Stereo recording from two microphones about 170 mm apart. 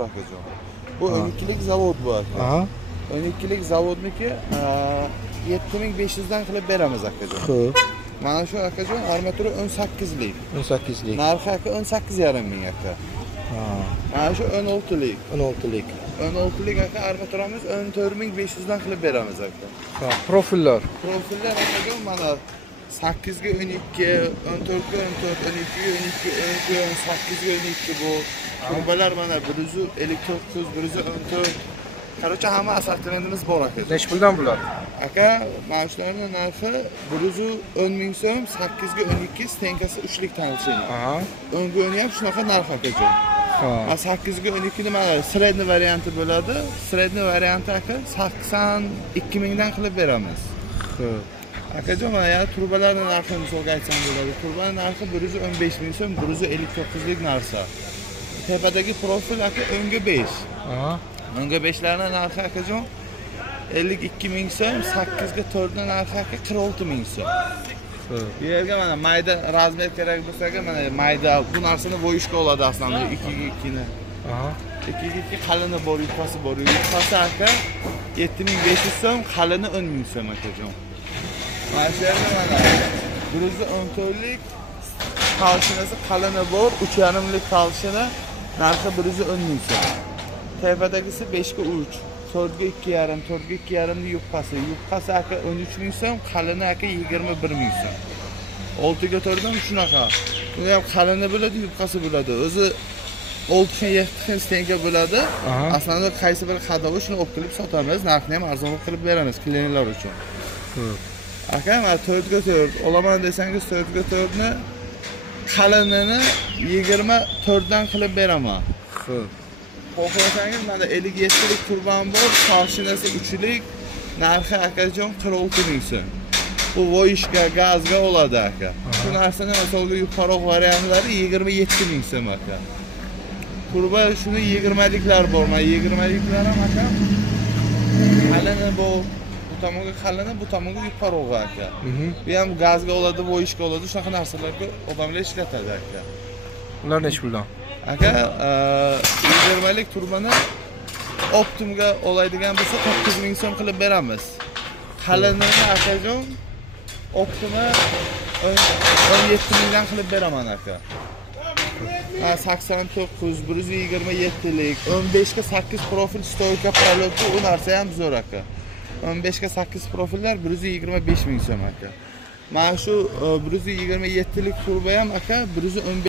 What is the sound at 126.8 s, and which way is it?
Speech, 75° right (ahead or behind).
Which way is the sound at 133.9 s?
70° right (ahead or behind).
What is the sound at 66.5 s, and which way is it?
Speech, 50° right (ahead or behind).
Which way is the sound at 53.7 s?
75° right (ahead or behind).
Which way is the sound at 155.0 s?
75° right (ahead or behind).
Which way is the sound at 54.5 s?
60° right (ahead or behind).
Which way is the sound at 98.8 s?
55° right (ahead or behind).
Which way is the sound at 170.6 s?
60° right (ahead or behind).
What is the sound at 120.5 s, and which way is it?
Speech, 90° right.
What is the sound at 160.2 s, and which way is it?
Speech, 80° right.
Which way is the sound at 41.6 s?
55° right (ahead or behind).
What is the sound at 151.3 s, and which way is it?
Speech, 75° right (ahead or behind).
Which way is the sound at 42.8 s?
65° right (ahead or behind).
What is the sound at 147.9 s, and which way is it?
Speech, 70° right (ahead or behind).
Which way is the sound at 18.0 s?
30° right (ahead or behind).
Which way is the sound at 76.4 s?
60° right (ahead or behind).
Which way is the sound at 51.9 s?
70° right (ahead or behind).